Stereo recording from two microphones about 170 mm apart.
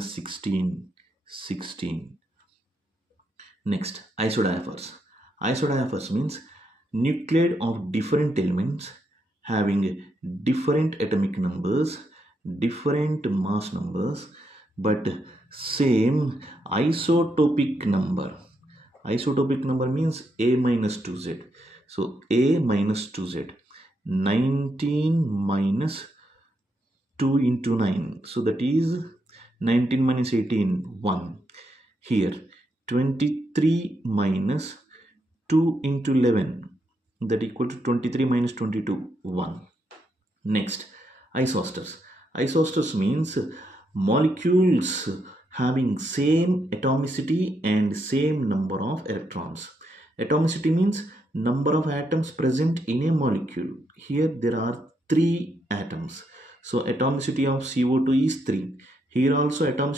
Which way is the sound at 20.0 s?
40° right (ahead or behind).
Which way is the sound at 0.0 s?
30° right (ahead or behind).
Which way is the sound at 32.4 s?
40° right (ahead or behind).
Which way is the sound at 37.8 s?
40° right (ahead or behind).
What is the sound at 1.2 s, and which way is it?
Speech, 30° right (ahead or behind).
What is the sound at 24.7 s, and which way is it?
Speech, 35° right (ahead or behind).